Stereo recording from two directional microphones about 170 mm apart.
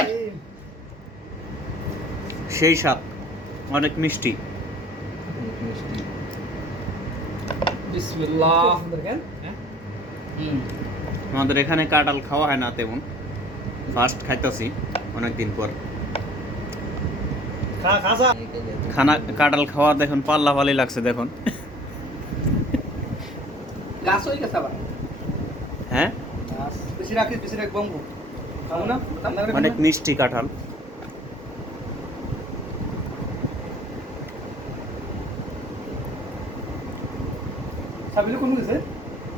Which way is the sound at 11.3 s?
15° right (ahead or behind).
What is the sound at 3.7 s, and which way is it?
Speech, 10° right (ahead or behind).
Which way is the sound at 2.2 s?
15° right (ahead or behind).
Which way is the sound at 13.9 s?
15° right (ahead or behind).